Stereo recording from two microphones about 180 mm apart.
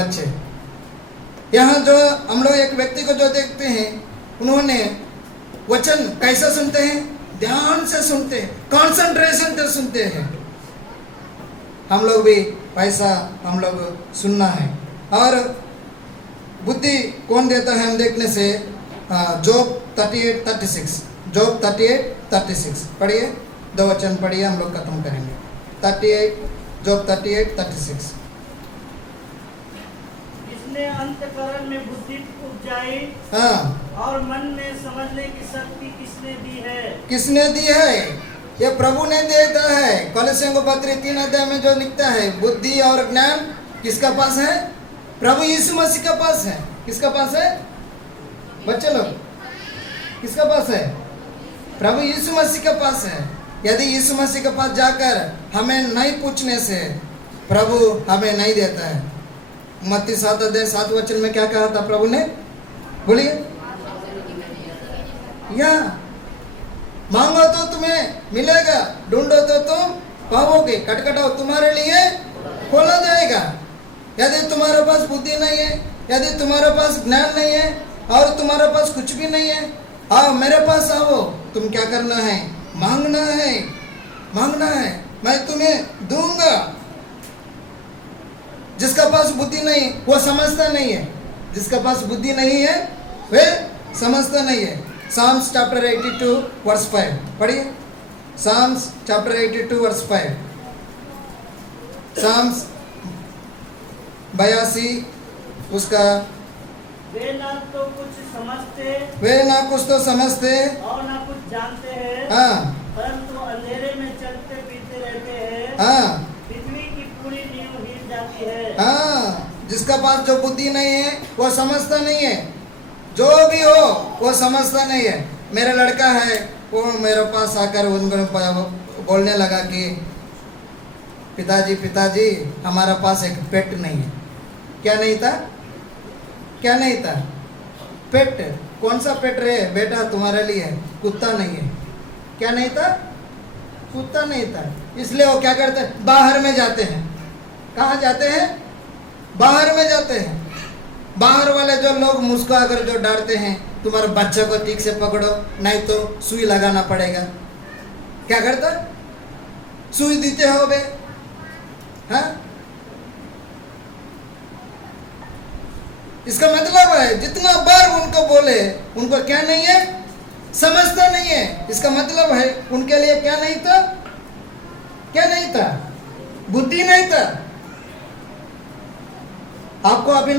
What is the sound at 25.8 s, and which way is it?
A man's voice, 60° left (ahead or behind).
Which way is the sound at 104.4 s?
60° left (ahead or behind).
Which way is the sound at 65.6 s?
60° left (ahead or behind).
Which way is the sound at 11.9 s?
60° left (ahead or behind).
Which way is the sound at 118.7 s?
60° left (ahead or behind).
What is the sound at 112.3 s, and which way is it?
Speech, 60° left (ahead or behind).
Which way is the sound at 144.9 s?
60° left (ahead or behind).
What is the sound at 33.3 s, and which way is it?
A man's voice, 60° left (ahead or behind).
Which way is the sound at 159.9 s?
60° left (ahead or behind).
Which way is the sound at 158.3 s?
60° left (ahead or behind).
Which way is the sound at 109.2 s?
60° left (ahead or behind).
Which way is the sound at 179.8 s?
60° left (ahead or behind).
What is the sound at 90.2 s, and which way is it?
Speech, 60° left (ahead or behind).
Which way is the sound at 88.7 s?
60° left (ahead or behind).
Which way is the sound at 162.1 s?
60° left (ahead or behind).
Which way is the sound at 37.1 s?
60° left (ahead or behind).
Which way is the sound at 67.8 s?
60° left (ahead or behind).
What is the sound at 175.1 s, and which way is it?
A woman's voice, 60° left (ahead or behind).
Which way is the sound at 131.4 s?
60° left (ahead or behind).